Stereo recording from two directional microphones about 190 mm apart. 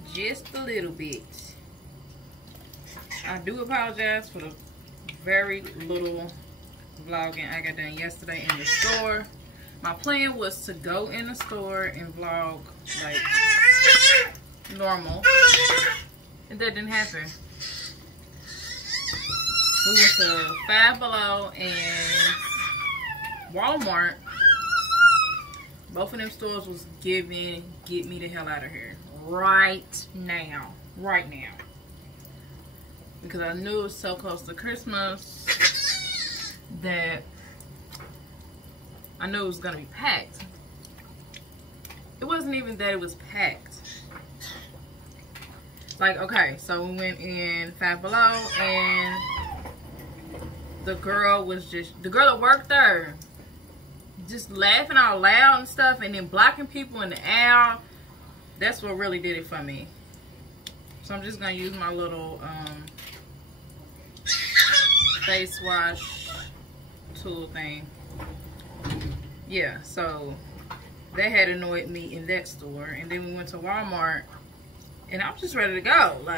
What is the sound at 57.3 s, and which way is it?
Cat, 80° right.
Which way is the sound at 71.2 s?
Centre (ahead or behind).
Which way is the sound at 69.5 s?
Centre (ahead or behind).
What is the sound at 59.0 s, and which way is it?
Speech, 75° right (ahead or behind).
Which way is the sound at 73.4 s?
80° right.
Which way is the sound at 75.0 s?
Centre (ahead or behind).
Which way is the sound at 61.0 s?
75° right (ahead or behind).